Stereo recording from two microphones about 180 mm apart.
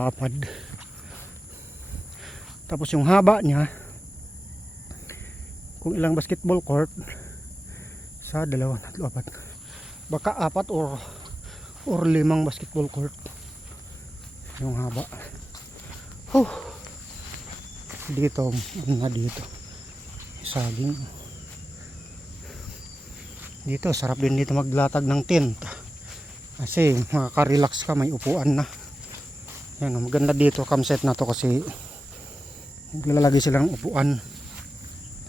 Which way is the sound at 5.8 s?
10° left (ahead or behind).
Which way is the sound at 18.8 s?
30° right (ahead or behind).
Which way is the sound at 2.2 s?
5° left (ahead or behind).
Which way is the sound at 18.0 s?
15° right (ahead or behind).